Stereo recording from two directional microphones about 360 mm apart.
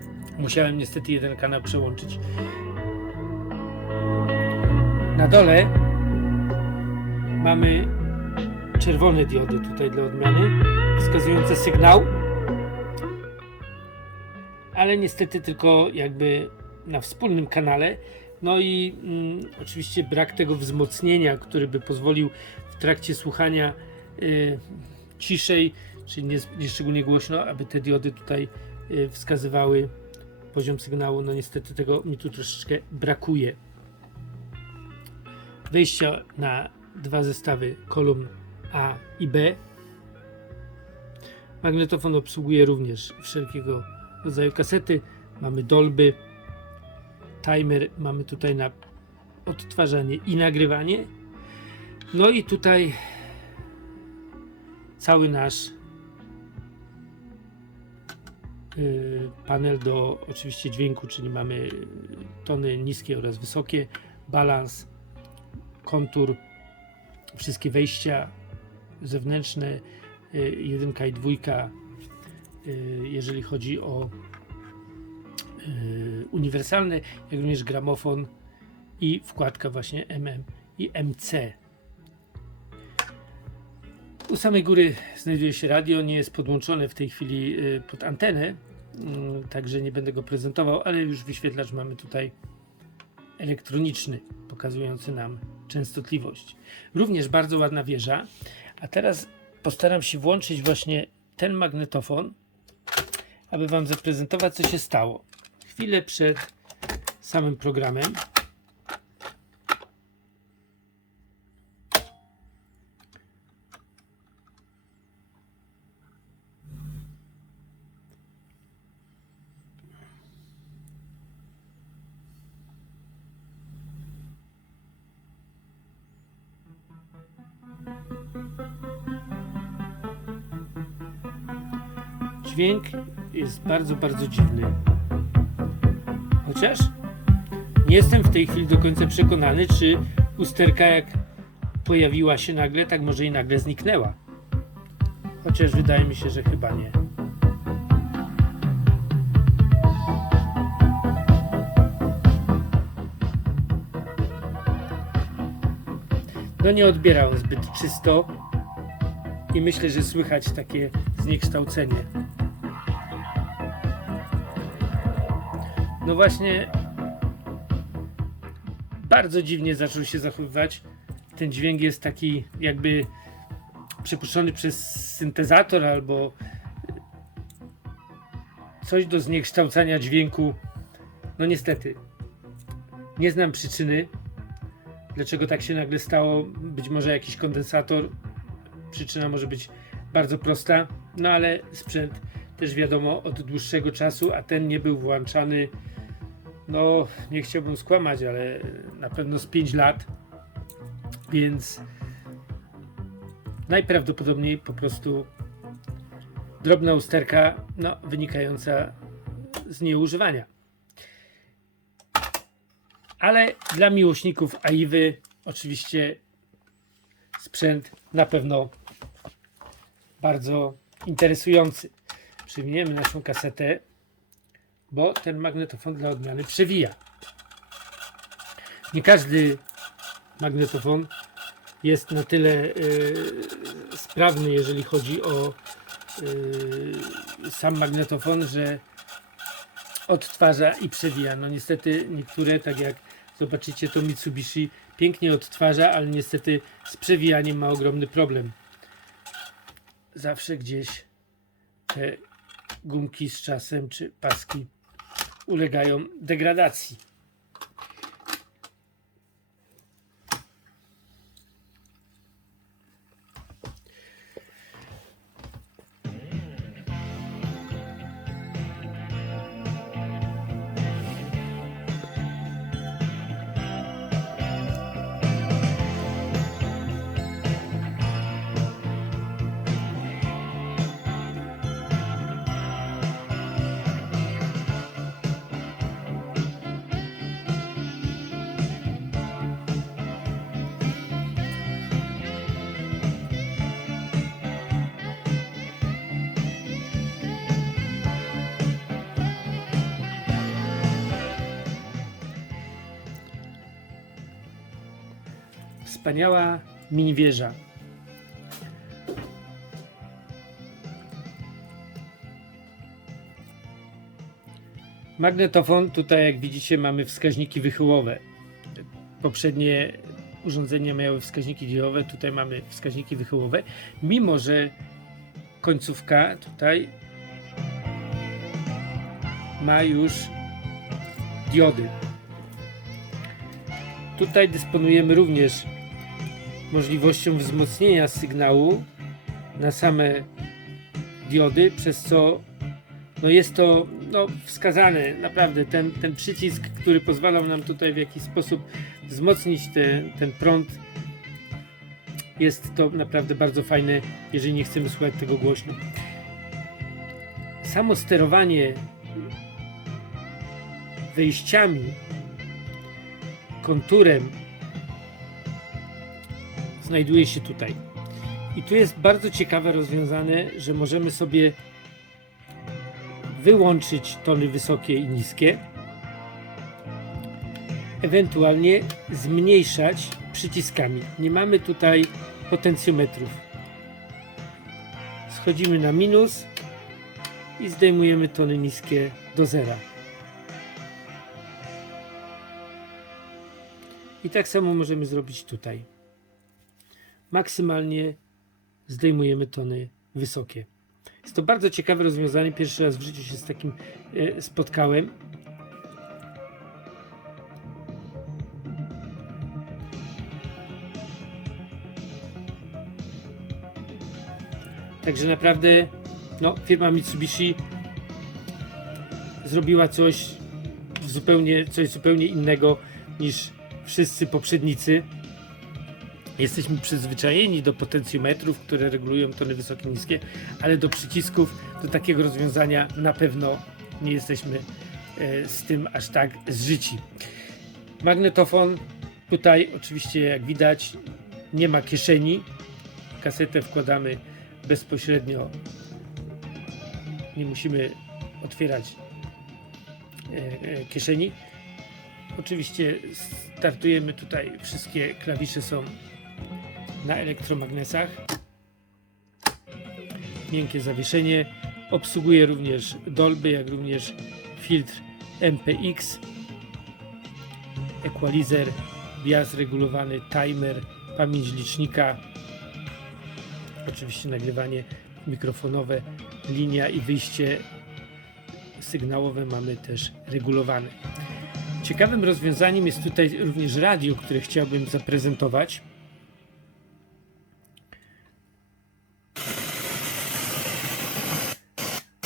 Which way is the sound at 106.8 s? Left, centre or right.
Right.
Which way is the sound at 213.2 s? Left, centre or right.
Right.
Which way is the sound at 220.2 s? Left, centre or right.
Right.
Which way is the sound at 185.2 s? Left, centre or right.
Right.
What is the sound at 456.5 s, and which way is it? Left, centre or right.
Music, centre.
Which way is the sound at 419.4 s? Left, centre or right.
Right.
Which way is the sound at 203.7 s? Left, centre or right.
Right.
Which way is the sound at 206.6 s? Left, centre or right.
Right.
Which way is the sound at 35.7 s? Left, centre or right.
Right.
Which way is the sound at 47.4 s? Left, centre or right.
Right.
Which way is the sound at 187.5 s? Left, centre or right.
Right.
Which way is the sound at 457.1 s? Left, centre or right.
Centre.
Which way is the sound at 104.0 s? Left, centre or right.
Centre.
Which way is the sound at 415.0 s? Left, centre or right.
Right.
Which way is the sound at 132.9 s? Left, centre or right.
Centre.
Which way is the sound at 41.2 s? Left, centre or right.
Centre.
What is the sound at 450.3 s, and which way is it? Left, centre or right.
Speech, right.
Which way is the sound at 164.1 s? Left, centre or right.
Centre.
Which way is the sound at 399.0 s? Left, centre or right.
Right.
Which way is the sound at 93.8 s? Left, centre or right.
Right.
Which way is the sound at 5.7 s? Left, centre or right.
Centre.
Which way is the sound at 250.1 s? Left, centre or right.
Right.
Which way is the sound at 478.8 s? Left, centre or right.
Right.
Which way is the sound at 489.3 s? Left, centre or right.
Centre.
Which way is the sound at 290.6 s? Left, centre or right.
Centre.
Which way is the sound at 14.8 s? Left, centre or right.
Centre.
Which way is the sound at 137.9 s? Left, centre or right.
Right.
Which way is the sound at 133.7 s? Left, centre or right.
Right.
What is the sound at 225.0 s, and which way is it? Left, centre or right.
Speech, right.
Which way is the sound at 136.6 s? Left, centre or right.
Right.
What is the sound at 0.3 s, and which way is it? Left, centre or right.
Speech, right.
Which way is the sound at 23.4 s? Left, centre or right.
Right.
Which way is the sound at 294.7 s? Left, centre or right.
Centre.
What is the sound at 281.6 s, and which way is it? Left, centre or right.
Music, centre.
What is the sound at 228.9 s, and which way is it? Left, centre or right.
Speech, right.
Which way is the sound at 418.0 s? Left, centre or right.
Centre.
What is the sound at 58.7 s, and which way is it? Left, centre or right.
Speech, right.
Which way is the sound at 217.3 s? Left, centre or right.
Right.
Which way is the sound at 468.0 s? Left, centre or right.
Right.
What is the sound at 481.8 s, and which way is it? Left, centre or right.
Speech, right.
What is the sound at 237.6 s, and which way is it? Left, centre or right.
Speech, right.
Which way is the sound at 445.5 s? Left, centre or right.
Centre.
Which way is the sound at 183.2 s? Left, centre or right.
Right.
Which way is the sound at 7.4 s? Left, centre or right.
Right.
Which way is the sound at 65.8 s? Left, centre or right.
Right.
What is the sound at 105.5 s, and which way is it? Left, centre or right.
Keys jangling, right.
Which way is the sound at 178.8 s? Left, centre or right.
Right.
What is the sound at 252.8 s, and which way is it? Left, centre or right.
Speech, right.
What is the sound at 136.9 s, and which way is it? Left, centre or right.
Music, centre.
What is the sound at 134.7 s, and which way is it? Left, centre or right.
Music, centre.